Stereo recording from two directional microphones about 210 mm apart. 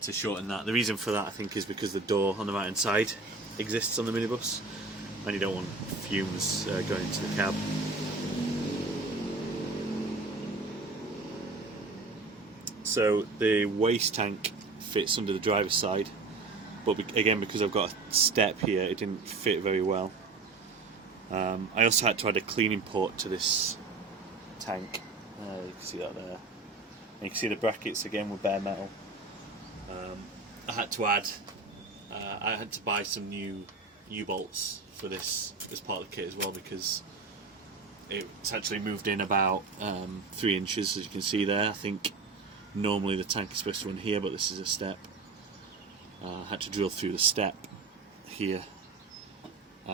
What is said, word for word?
to shorten that. The reason for that, I think, is because the door on the right hand side exists on the minibus and you don't want fumes uh, going into the cab. So the waste tank fits under the driver's side, but again, because I've got a step here, it didn't fit very well. Um, I also had to add a cleaning port to this tank. Uh, you can see that there. And you can see the brackets again were bare metal. Um, I had to add, uh, I had to buy some new U-bolts for this this part of the kit as well, because it's actually moved in about um, three inches, as you can see there. I think normally the tank is supposed to run here, but this is a step. Uh, I had to drill through the step here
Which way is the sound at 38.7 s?
40° right (ahead or behind).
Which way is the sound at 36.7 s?
50° right (ahead or behind).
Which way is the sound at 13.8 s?
30° right (ahead or behind).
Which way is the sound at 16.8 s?
25° right (ahead or behind).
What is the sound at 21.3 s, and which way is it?
Speech, 35° right (ahead or behind).